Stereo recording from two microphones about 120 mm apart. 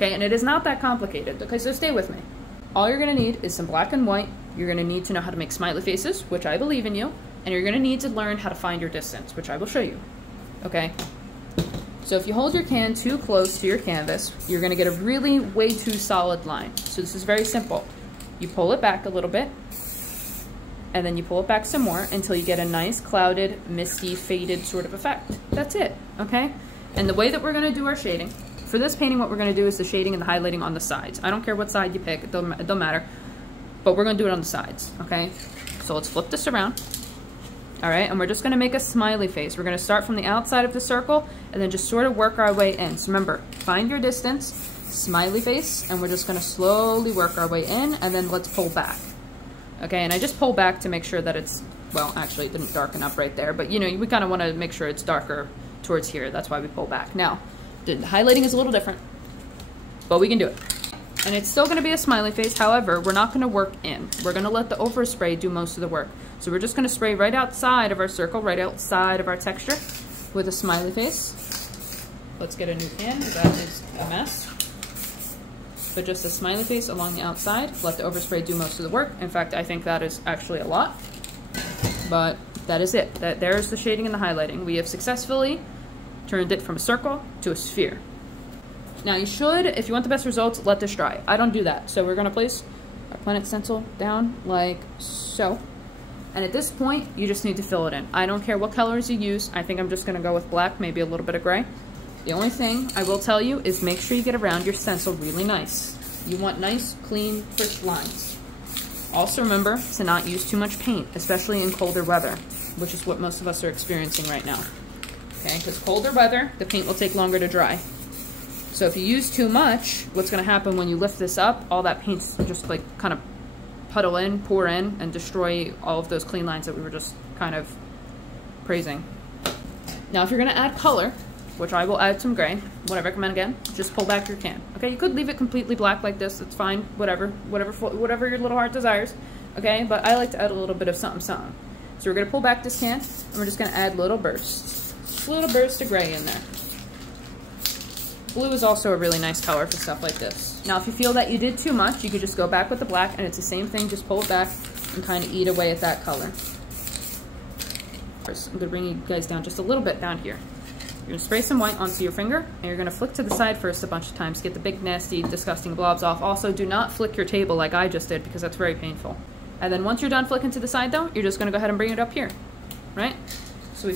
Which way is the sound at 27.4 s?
25° left (ahead or behind).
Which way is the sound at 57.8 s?
90° left.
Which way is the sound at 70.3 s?
35° left (ahead or behind).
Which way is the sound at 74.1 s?
75° left (ahead or behind).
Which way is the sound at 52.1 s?
40° left (ahead or behind).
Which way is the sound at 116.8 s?
90° left.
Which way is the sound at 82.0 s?
45° left (ahead or behind).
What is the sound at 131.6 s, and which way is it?
A woman's voice, 15° left (ahead or behind).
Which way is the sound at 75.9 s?
60° left (ahead or behind).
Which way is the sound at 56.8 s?
20° left (ahead or behind).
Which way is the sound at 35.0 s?
25° left (ahead or behind).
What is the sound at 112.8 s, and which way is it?
Speech, 75° left (ahead or behind).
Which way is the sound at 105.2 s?
55° left (ahead or behind).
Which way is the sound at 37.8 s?
15° left (ahead or behind).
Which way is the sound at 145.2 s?
90° left.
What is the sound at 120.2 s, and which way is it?
Speech, 90° left.